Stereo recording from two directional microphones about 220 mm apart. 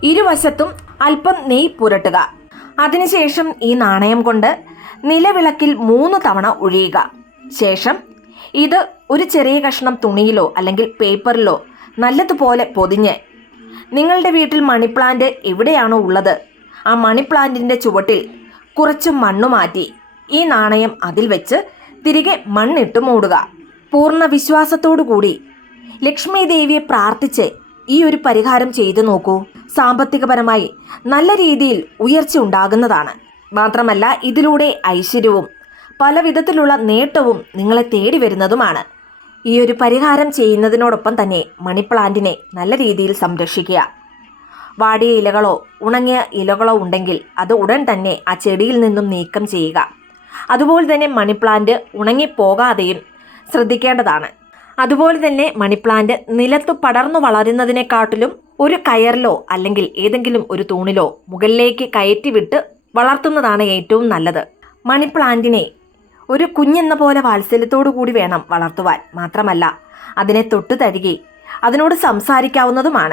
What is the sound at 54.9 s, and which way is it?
A woman's voice, 5° left (ahead or behind).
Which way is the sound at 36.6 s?
15° left (ahead or behind).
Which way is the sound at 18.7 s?
15° left (ahead or behind).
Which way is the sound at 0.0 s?
20° left (ahead or behind).